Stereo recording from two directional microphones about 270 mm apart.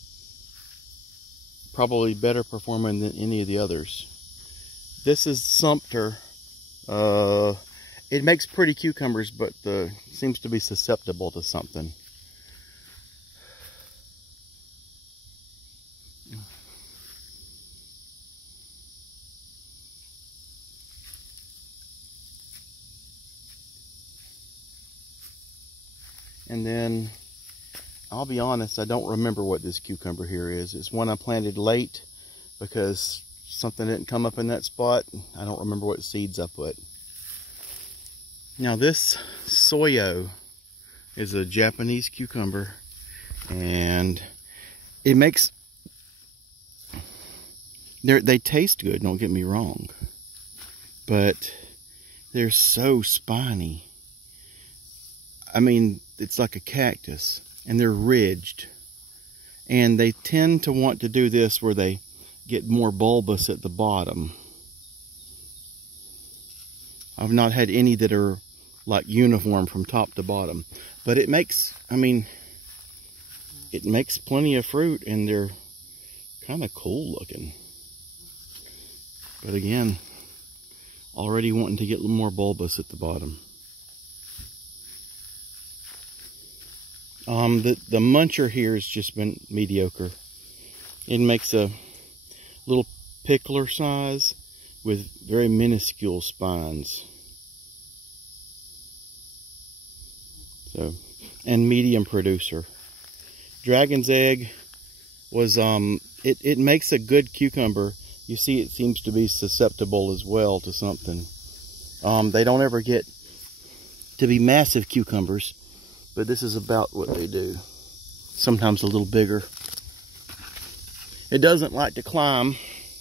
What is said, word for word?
probably better performing than any of the others. This is Sumter. Uh, it makes pretty cucumbers, but the seems to be susceptible to something. And then, I'll be honest, I don't remember what this cucumber here is. It's one I planted late because something didn't come up in that spot. I don't remember what seeds I put. Now this Soyo is a Japanese cucumber, and it makes, they taste good, don't get me wrong, but they're so spiny. I mean, it's like a cactus, and they're ridged. And they tend to want to do this where they get more bulbous at the bottom. I've not had any that are like uniform from top to bottom. But it makes, I mean, it makes plenty of fruit, and they're kind of cool looking. But again, already wanting to get a little more bulbous at the bottom. Um, the, the muncher here has just been mediocre. It makes a little pickler size with very minuscule spines. So, and medium producer. Dragon's Egg was, um, it, it makes a good cucumber. You see, it seems to be susceptible as well to something. Um, they don't ever get to be massive cucumbers. But this is about what they do. Sometimes a little bigger. It doesn't like to climb.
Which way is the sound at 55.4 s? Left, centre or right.
Right.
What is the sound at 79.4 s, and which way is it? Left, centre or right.
Speech, right.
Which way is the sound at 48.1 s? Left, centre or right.
Right.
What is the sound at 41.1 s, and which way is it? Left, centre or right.
Speech, left.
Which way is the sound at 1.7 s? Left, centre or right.
Left.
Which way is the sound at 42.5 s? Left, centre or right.
Centre.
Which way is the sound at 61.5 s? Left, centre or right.
Right.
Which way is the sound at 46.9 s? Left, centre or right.
Right.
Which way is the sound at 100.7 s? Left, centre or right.
Right.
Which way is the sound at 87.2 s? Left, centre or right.
Right.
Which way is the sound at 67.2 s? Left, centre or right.
Right.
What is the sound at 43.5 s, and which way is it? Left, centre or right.
Speech, right.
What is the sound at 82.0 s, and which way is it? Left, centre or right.
Speech, right.